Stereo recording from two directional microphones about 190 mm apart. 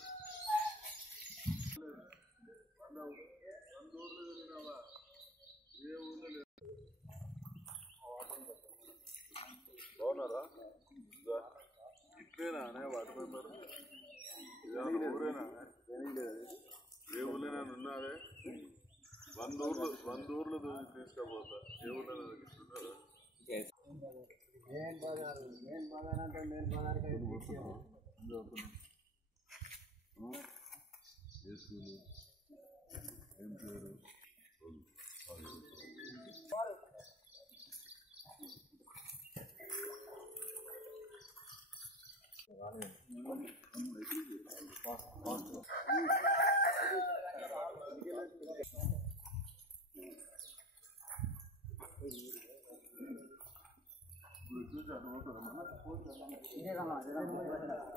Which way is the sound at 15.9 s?
20° left (ahead or behind).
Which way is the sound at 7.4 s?
Centre (ahead or behind).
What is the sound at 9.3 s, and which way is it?
Bathtub, 30° left (ahead or behind).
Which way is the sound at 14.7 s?
Centre (ahead or behind).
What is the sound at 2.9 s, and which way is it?
Bird, 5° right (ahead or behind).